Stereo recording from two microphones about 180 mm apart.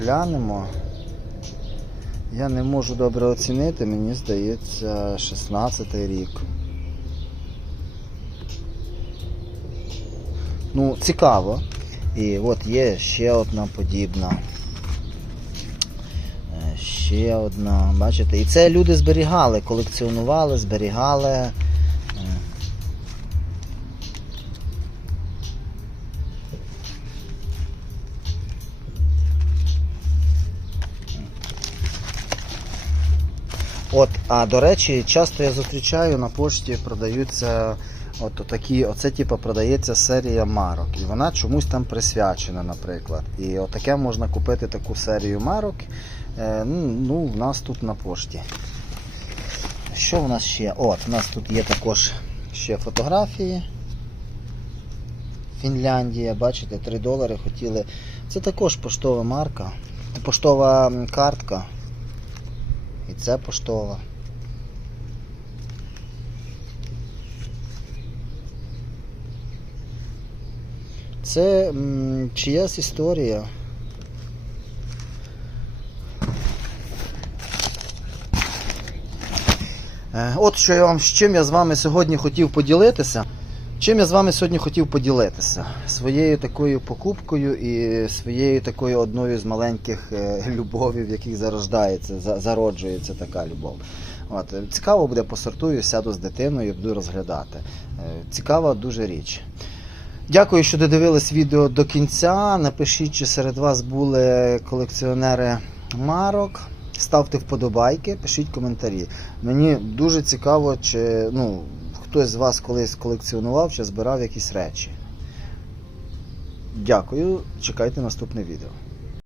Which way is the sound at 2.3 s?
15° right (ahead or behind).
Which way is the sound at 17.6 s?
10° right (ahead or behind).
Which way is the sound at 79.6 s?
15° right (ahead or behind).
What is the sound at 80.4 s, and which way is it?
Speech, 15° right (ahead or behind).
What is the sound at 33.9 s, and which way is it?
Speech, 15° right (ahead or behind).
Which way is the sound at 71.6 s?
5° right (ahead or behind).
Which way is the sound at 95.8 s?
15° right (ahead or behind).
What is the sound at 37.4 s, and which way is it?
Speech, 5° right (ahead or behind).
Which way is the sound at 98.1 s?
10° right (ahead or behind).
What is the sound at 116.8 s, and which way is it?
Speech, 10° right (ahead or behind).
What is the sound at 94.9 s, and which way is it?
Speech, 15° right (ahead or behind).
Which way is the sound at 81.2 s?
Centre (ahead or behind).